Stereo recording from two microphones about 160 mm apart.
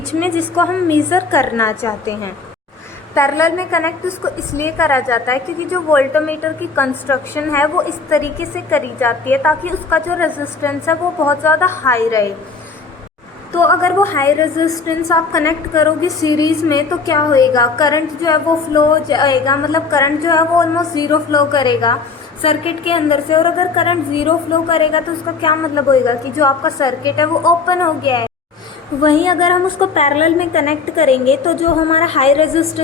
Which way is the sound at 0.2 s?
10° left (ahead or behind).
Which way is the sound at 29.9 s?
45° left (ahead or behind).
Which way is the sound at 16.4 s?
20° left (ahead or behind).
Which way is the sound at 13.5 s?
15° left (ahead or behind).